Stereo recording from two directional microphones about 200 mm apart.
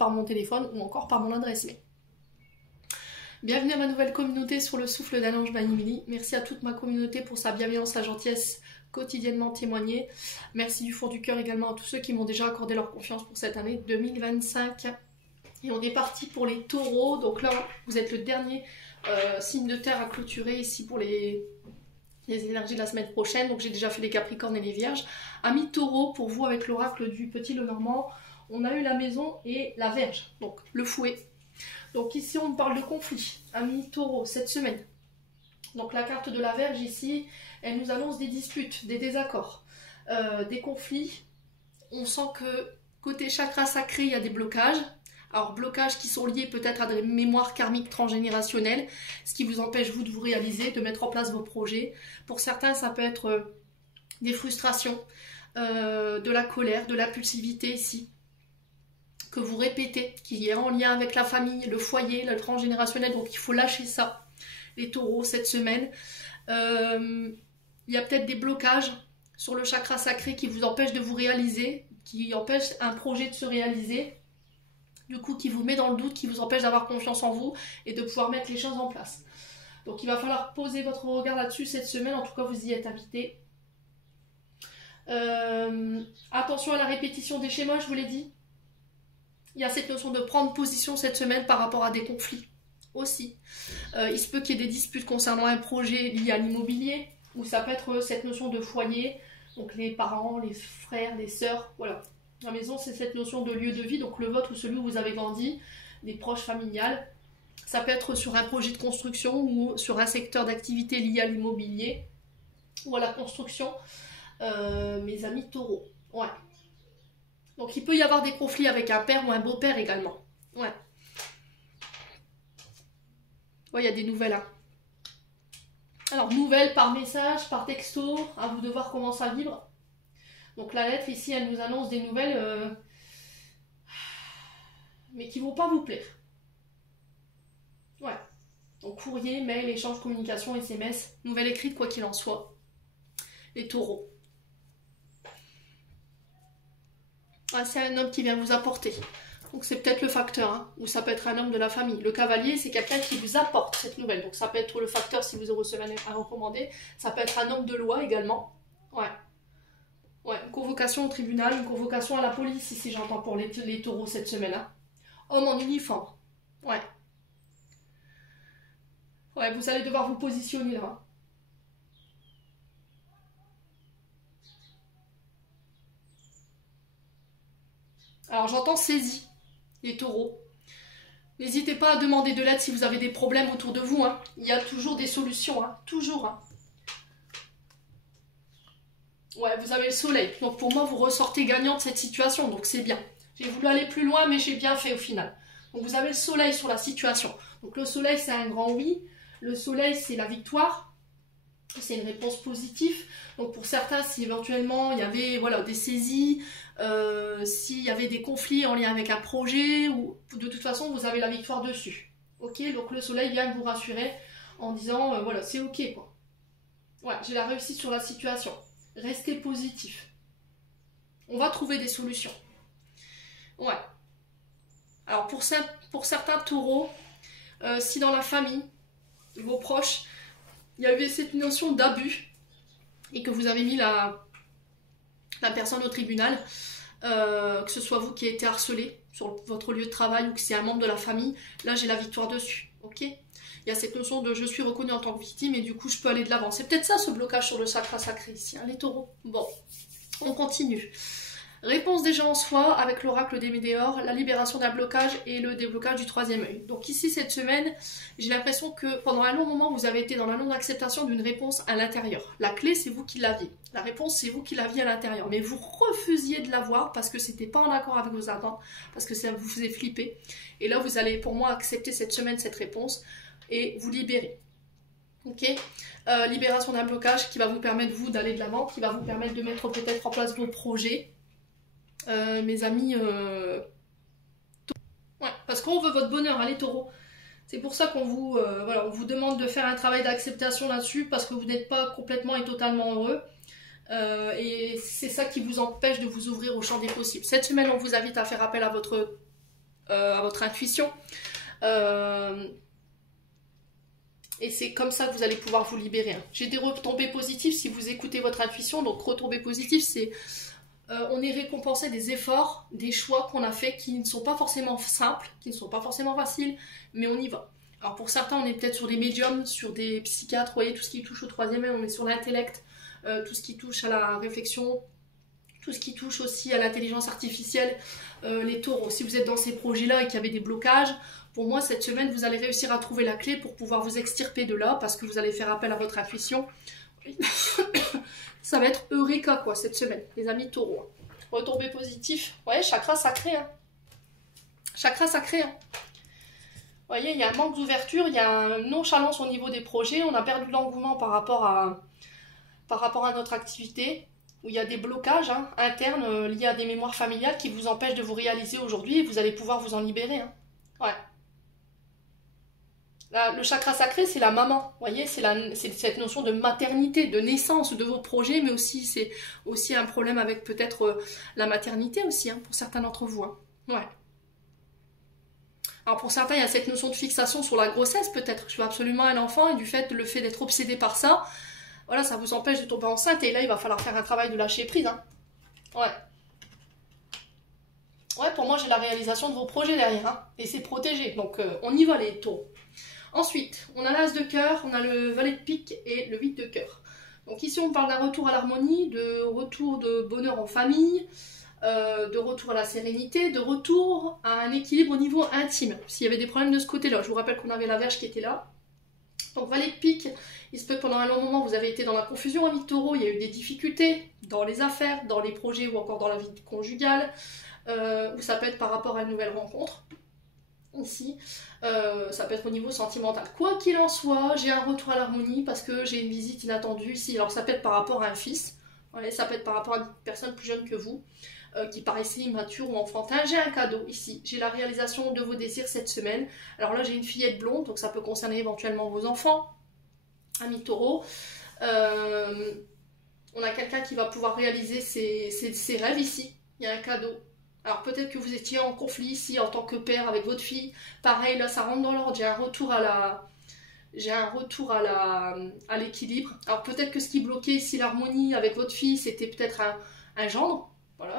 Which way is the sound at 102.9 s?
40° left (ahead or behind).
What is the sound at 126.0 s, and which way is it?
A woman's voice, 50° left (ahead or behind).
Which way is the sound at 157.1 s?
40° left (ahead or behind).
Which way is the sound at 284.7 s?
50° left (ahead or behind).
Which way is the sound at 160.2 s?
45° left (ahead or behind).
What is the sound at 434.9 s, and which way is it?
Speech, 50° left (ahead or behind).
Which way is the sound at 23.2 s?
55° left (ahead or behind).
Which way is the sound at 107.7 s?
45° left (ahead or behind).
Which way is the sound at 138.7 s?
40° left (ahead or behind).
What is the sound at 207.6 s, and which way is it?
A woman's voice, 55° left (ahead or behind).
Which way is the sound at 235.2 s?
55° left (ahead or behind).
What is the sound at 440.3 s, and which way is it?
Speech, 50° left (ahead or behind).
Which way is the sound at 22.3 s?
55° left (ahead or behind).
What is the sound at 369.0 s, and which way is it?
Speech, 55° left (ahead or behind).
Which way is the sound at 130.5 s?
40° left (ahead or behind).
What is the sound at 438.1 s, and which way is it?
Speech, 50° left (ahead or behind).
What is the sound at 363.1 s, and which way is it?
Speech, 35° left (ahead or behind).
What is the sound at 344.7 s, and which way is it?
Speech, 50° left (ahead or behind).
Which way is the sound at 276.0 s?
50° left (ahead or behind).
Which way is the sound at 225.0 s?
55° left (ahead or behind).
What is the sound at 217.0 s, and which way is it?
A woman's voice, 40° left (ahead or behind).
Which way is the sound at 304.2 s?
45° left (ahead or behind).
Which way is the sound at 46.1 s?
55° left (ahead or behind).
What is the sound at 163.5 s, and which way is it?
A woman's voice, 40° left (ahead or behind).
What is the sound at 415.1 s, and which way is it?
Speech, 50° left (ahead or behind).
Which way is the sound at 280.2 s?
40° left (ahead or behind).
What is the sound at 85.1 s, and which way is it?
A woman's voice, 40° left (ahead or behind).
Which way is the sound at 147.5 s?
50° left (ahead or behind).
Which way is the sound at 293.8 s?
50° left (ahead or behind).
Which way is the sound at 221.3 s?
45° left (ahead or behind).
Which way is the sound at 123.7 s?
50° left (ahead or behind).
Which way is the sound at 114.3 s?
40° left (ahead or behind).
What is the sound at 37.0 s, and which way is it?
Speech, 45° left (ahead or behind).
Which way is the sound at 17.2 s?
55° left (ahead or behind).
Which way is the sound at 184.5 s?
45° left (ahead or behind).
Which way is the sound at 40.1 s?
45° left (ahead or behind).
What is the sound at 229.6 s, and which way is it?
A woman's voice, 50° left (ahead or behind).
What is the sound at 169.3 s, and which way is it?
A woman's voice, 45° left (ahead or behind).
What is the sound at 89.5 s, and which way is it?
Speech, 45° left (ahead or behind).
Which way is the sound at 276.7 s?
55° left (ahead or behind).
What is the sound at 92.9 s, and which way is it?
Speech, 50° left (ahead or behind).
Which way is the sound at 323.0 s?
55° left (ahead or behind).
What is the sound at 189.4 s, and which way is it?
Speech, 45° left (ahead or behind).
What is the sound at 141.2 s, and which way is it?
Speech, 50° left (ahead or behind).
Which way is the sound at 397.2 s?
50° left (ahead or behind).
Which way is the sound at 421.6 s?
50° left (ahead or behind).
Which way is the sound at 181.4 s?
55° left (ahead or behind).